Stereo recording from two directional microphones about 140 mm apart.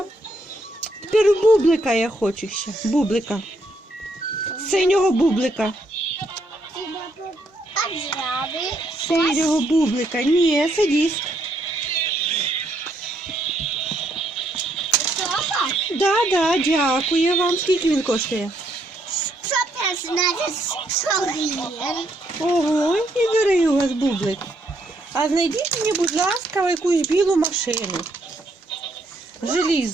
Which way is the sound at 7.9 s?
40° left (ahead or behind).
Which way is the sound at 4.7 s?
Centre (ahead or behind).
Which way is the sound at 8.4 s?
30° left (ahead or behind).